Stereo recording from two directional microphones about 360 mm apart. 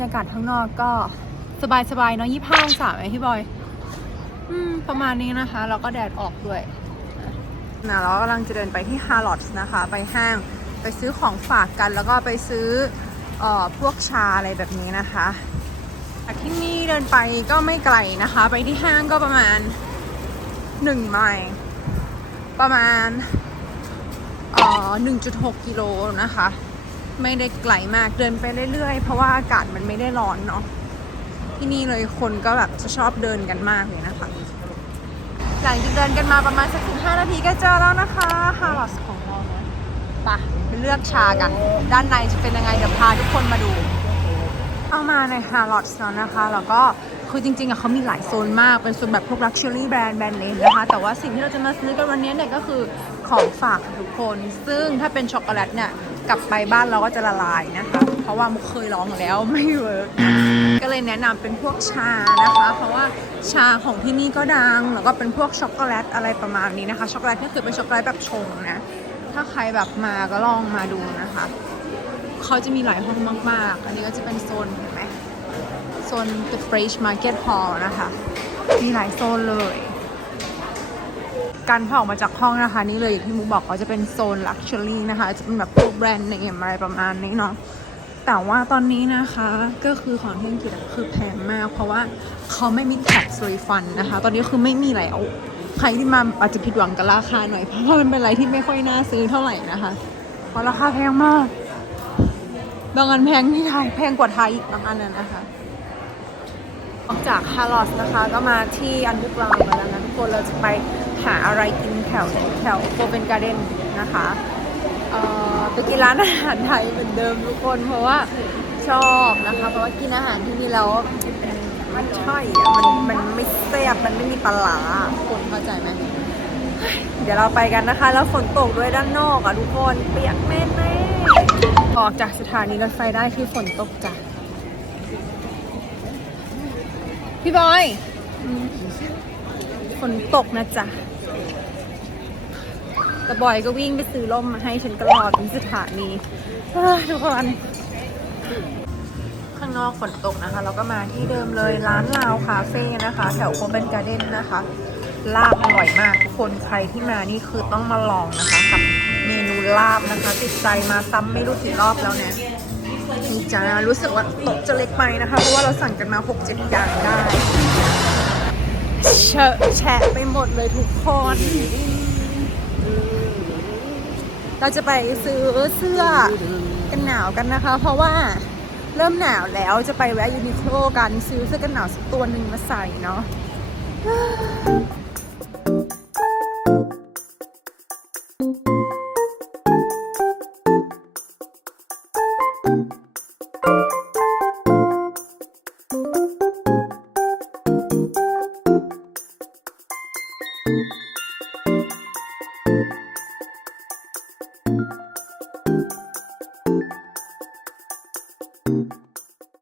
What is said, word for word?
อากาศข้างนอกก็สบายๆเนาะยี่สิบห้าองศาไหมพี่บอยอืมประมาณนี้นะคะแล้วก็แดดออกด้วยนะเรากำลังจะเดินไปที่ Harrods นะคะไปห้างไปซื้อของฝากกันแล้วก็ไปซื้อเอ่อพวกชาอะไรแบบนี้นะคะจากที่นี่เดินไปก็ไม่ไกลนะคะไปที่ห้างก็ประมาณหนึ่งไมล์ประมาณเอ่อ หนึ่งจุดหก กิโลนะคะไม่ได้ไกลมากเดินไปเรื่อยๆเพราะว่าอากาศมันไม่ได้ร้อนเนาะที่นี่เลยคนก็แบบจะชอบเดินกันมากเลยนะคะหลังจากเดินกันมาประมาณสักสิบห้านาทีก็เจอแล้วนะคะ Harrods ของเราเนี่ยไปไปเลือกชากันด้านในจะเป็นยังไงเดี๋ยวพาทุกคนมาดูเข้ามาใน Harrods แล้วนะคะแล้วก็คือจริงๆอะเขามีหลายโซนมากเป็นโซนแบบพวก Luxury Brand แบรนด์เนมนะคะแต่ว่าสิ่งที่เราจะมาซื้อกันวันนี้เนี่ยก็คือของฝากทุกคนซึ่งถ้าเป็นช็อกโกแลตเนี่ยกลับไปบ้านเราก็จะละลายนะคะเพราะว่ามุกเคยลองแล้วไม่เวิร์กก็เลยแนะนำเป็นพวกชานะคะเพราะว่าชาของที่นี่ก็ดังแล้วก็เป็นพวกช็อกโกแลตอะไรประมาณนี้นะคะช็อกโกแลตก็คือเป็นช็อกโกแลตแบบชงนะถ้าใครแบบมาก็ลองมาดูนะคะเขาจะมีหลายห้องมากๆอันนี้ก็จะเป็นโซนเห็นไหมโซน The Fresh Market Hall นะคะมีหลายโซนเลยการพอออกมาจากห้องนะคะนี่เลยที่มุกบอกเขาจะเป็นโซน Luxury นะคะจะเป็นแบบพวกแบรนด์เนมอะไรประมาณนี้เนาะแต่ว่าตอนนี้นะคะก็คือของที่อังกฤษคือแพงมากเพราะว่าเขาไม่มี tax refund นะคะตอนนี้คือไม่มีแล้วใครที่มาอาจจะผิดหวังกับราคาหน่อยเพราะว่ามันเป็นอะไรที่ไม่ค่อยน่าซื้อเท่าไหร่นะคะเพราะราคาแพงมากบางอันแพงที่ไทยแพงกว่าไทยอีกบางอันนั้นนะคะออกจาก Harrods นะคะก็มาที่อันเดอร์กราวด์มาแล้วนะทุกคนเราจะไปหาอะไรกินแถวแถวโคเปนการ์เดนนะคะเอ่อไปกินร้านอาหารไทยเหมือนเดิมทุกคนเพราะว่าชอบนะคะเพราะว่ากินอาหารที่นี่แล้วมันใช่มันมันไม่แซ่บมันไม่มีปลาร้าคนเข้าใจไหมเดี๋ยวเราไปกันนะคะแล้วฝนตกด้วยด้านนอกอ่ะทุกคนเปียกแม่แน่ออกจากสถานีรถไฟได้ที่ฝนตกจ้ะพี่บอยฝนตกนะจ๊ะแต่บอยก็วิ่งไปซื้อร่มมาให้ฉันก็รอถึงสถานีทุกคนข้างนอกฝนตกนะคะเราก็มาที่เดิมเลยร้านลาวคาเฟ่นะคะแถวโคเปนการ์เดนนะคะลาบอร่อยมากทุกคนใครที่มานี่คือต้องมาลองนะคะกับเมนูลาบนะคะติดใจมาซ้ำไม่รู้กี่รอบแล้วเนี่ยนี่จ้ารู้สึกว่าโต๊ะจะเล็กไปนะคะเพราะว่าเราสั่งกันมา หกเจ็ด อย่างได้เชอะแฉะไปหมดเลยทุกคนเราจะไปซื้อเสื้อกันหนาวกันนะคะเพราะว่าเริ่มหนาวแล้วจะไปแวะยูนิโคลกันซื้อเสื้อกันหนาวสักตัวหนึ่งมาใส่เนาะ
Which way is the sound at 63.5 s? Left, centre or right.
Centre.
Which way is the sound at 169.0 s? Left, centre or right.
Centre.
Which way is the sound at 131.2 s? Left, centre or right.
Centre.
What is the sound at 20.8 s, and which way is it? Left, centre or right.
Speech, centre.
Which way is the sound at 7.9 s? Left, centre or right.
Centre.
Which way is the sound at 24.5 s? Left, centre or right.
Centre.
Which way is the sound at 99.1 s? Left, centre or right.
Centre.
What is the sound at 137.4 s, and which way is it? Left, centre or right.
Speech, centre.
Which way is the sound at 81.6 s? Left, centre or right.
Centre.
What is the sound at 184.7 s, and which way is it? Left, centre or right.
Speech, centre.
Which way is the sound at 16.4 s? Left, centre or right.
Centre.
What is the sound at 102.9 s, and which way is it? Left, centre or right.
A woman's voice, centre.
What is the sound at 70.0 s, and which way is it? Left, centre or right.
A woman's voice, centre.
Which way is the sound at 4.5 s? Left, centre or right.
Centre.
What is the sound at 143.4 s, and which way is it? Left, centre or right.
Speech, centre.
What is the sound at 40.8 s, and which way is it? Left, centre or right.
Speech, centre.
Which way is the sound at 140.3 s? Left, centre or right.
Centre.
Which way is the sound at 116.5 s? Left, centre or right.
Centre.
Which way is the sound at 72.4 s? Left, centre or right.
Centre.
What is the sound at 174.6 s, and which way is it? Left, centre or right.
Speech, centre.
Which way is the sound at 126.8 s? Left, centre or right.
Centre.